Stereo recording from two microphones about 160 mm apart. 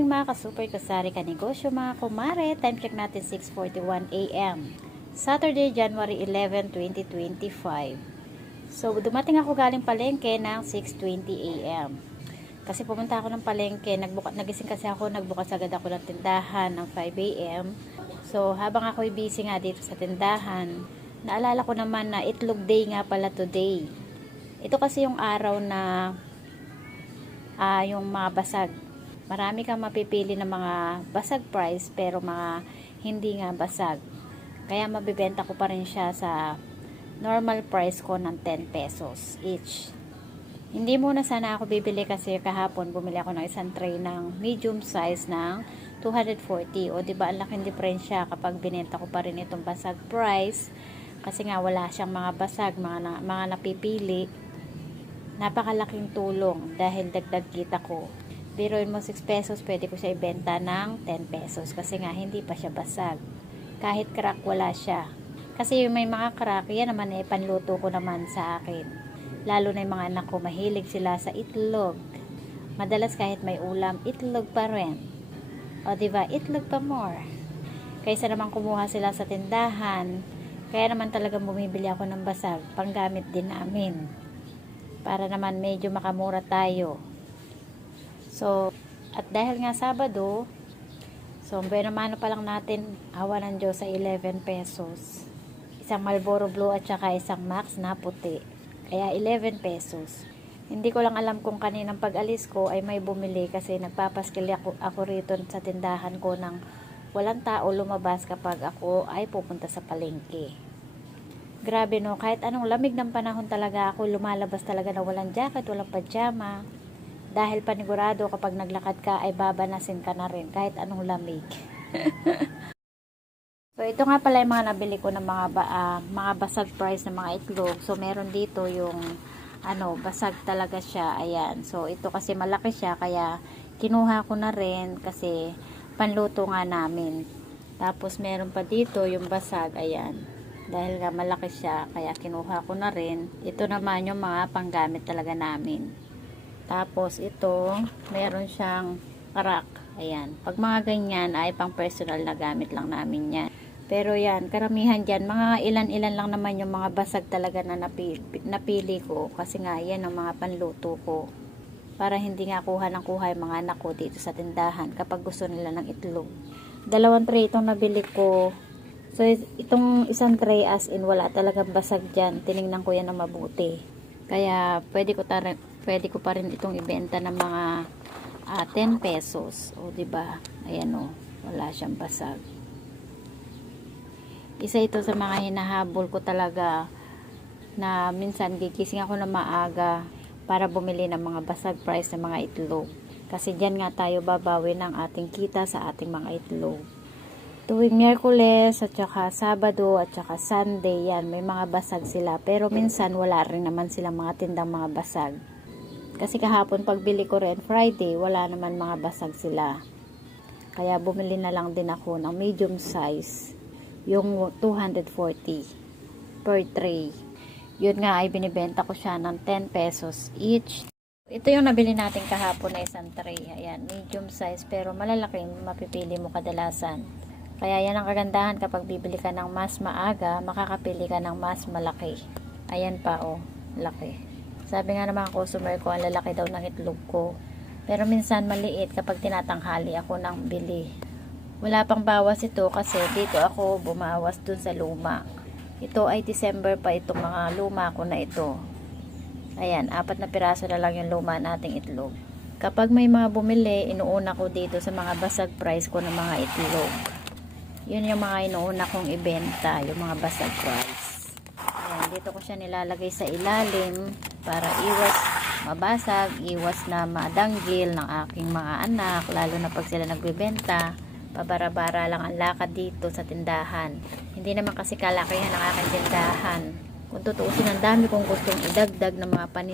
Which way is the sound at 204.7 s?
30° right (ahead or behind).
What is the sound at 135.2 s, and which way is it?
A woman's voice, 25° right (ahead or behind).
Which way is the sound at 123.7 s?
5° right (ahead or behind).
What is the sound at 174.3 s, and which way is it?
A woman's voice, 5° right (ahead or behind).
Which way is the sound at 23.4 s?
Centre (ahead or behind).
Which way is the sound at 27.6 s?
Centre (ahead or behind).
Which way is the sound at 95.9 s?
5° right (ahead or behind).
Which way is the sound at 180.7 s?
Centre (ahead or behind).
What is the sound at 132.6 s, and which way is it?
A woman's voice, 25° right (ahead or behind).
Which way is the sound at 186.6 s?
Centre (ahead or behind).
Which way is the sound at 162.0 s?
5° left (ahead or behind).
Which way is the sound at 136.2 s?
Centre (ahead or behind).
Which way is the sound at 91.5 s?
5° right (ahead or behind).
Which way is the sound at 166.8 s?
15° right (ahead or behind).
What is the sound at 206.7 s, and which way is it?
A woman's voice, 25° right (ahead or behind).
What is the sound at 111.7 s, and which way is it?
A woman's voice, centre (ahead or behind).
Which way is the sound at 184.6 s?
5° right (ahead or behind).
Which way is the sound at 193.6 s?
40° right (ahead or behind).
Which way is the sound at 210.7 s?
20° right (ahead or behind).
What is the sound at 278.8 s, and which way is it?
Speech, centre (ahead or behind).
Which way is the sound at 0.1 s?
5° right (ahead or behind).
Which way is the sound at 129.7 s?
5° left (ahead or behind).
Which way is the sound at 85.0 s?
Centre (ahead or behind).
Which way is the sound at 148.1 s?
10° left (ahead or behind).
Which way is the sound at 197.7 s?
15° right (ahead or behind).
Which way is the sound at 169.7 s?
20° right (ahead or behind).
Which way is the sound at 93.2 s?
5° right (ahead or behind).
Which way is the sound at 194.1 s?
15° right (ahead or behind).